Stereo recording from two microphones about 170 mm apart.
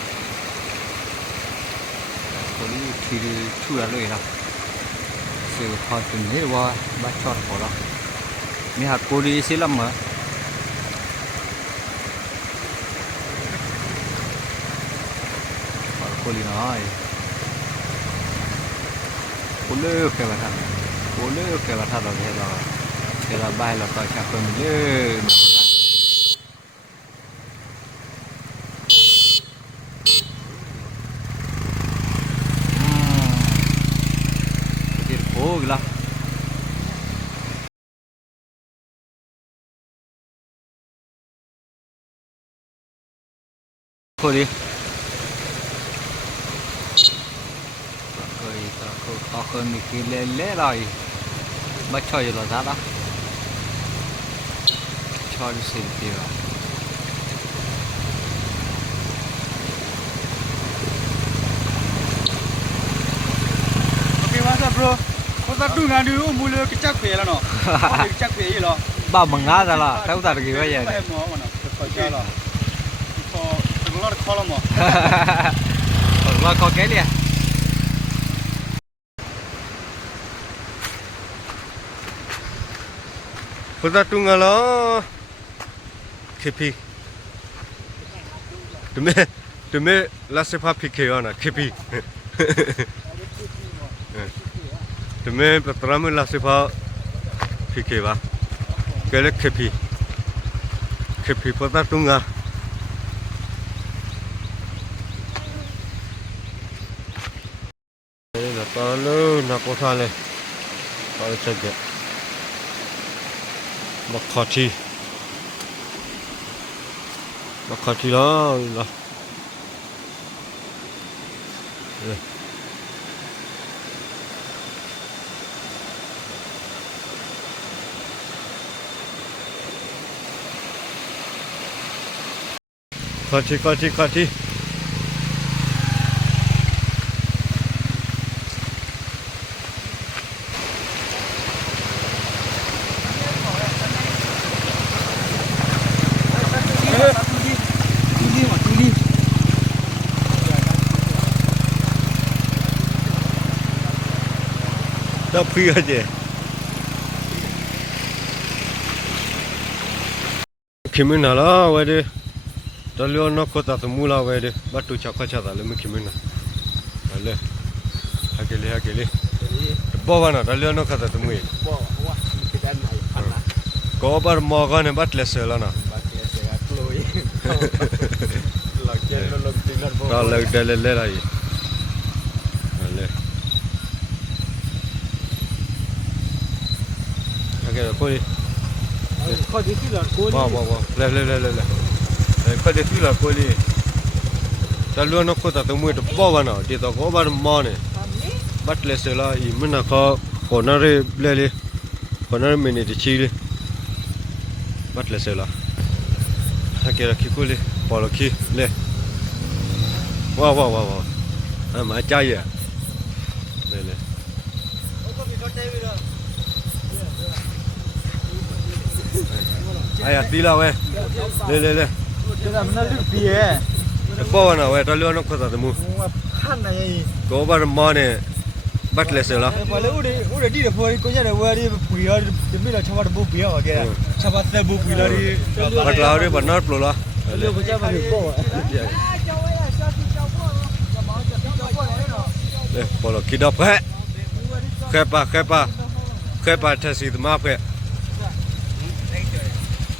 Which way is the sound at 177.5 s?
Centre (ahead or behind).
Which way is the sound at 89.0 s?
5° right (ahead or behind).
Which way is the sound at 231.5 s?
45° right (ahead or behind).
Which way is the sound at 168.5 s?
5° left (ahead or behind).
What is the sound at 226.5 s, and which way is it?
Speech, 15° right (ahead or behind).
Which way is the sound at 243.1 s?
5° left (ahead or behind).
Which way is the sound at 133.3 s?
5° right (ahead or behind).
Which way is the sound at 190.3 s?
5° left (ahead or behind).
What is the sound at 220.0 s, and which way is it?
Speech, 15° left (ahead or behind).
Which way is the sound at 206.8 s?
Centre (ahead or behind).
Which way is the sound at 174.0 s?
Centre (ahead or behind).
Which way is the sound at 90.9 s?
Centre (ahead or behind).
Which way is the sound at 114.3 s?
Centre (ahead or behind).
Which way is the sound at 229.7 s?
50° right (ahead or behind).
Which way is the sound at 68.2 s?
5° right (ahead or behind).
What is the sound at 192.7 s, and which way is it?
Speech, 5° left (ahead or behind).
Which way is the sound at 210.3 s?
Centre (ahead or behind).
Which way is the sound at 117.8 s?
5° left (ahead or behind).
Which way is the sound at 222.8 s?
5° left (ahead or behind).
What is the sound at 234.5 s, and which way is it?
Speech, 90° right.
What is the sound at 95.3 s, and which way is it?
Speech, centre (ahead or behind).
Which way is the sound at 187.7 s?
5° left (ahead or behind).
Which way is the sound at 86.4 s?
5° left (ahead or behind).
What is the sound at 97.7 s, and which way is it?
Speech, 10° right (ahead or behind).